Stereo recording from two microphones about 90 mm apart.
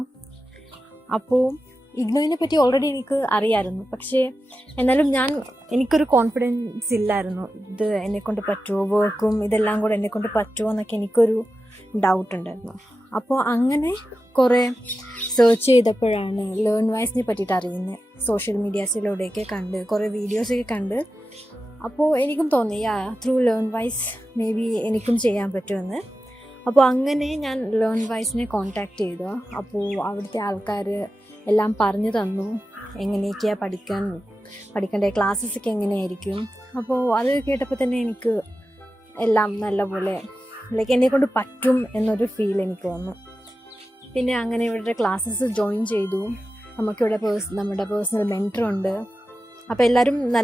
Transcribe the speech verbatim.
അപ്പോൾ ഇഗ്നോയിനെ പറ്റി ഓൾറെഡി എനിക്ക് അറിയാമായിരുന്നു, പക്ഷേ എന്നാലും ഞാൻ എനിക്കൊരു കോൺഫിഡൻസ് ഇല്ലായിരുന്നു. ഇത് എന്നെക്കൊണ്ട് പറ്റുമോ, വർക്കും ഇതെല്ലാം കൂടെ എന്നെക്കൊണ്ട് പറ്റുമോ എന്നൊക്കെ എനിക്കൊരു ഡൗട്ട് ഉണ്ടായിരുന്നു. അപ്പോൾ അങ്ങനെ കുറേ സെർച്ച് ചെയ്തപ്പോഴാണ് ലേൺ വൈസിനെ പറ്റിയിട്ട് അറിയുന്നത്. സോഷ്യൽ മീഡിയാസിലൂടെയൊക്കെ കണ്ട് കുറേ വീഡിയോസൊക്കെ കണ്ട് അപ്പോൾ എനിക്കും തോന്നി യാ through learn wise may be എനിക്കും ചെയ്യാൻ പറ്റുമെന്ന്. അപ്പോൾ അങ്ങനെ ഞാൻ ലേൺ വൈസിനെ കോൺടാക്ട് ചെയ്തു. അപ്പോൾ അവിടുത്തെ ആൾക്കാർ എല്ലാം പറഞ്ഞു തന്നു എങ്ങനെയൊക്കെയാണ് പഠിക്കാൻ പഠിക്കേണ്ട ക്ലാസ്സസൊക്കെ എങ്ങനെയായിരിക്കും. അപ്പോൾ അത് കേട്ടപ്പോൾ തന്നെ എനിക്ക് എല്ലാം നല്ലപോലെ ലൈക്ക് എന്നെക്കൊണ്ട് പറ്റും എന്നൊരു ഫീൽ എനിക്ക് വന്നു. പിന്നെ അങ്ങനെ ഇവരുടെ ക്ലാസ്സസ് ജോയിൻ ചെയ്തു. നമുക്കിവിടെ പേഴ്സ് നമ്മുടെ പേഴ്സണൽ മെൻറ്ററുണ്ട്. അപ്പോൾ എല്ലാവരും നല്ല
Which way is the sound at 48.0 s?
25° left (ahead or behind).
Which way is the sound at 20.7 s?
20° left (ahead or behind).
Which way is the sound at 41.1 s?
20° left (ahead or behind).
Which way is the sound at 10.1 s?
30° left (ahead or behind).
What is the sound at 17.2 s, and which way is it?
A woman's voice, 20° left (ahead or behind).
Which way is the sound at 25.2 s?
15° left (ahead or behind).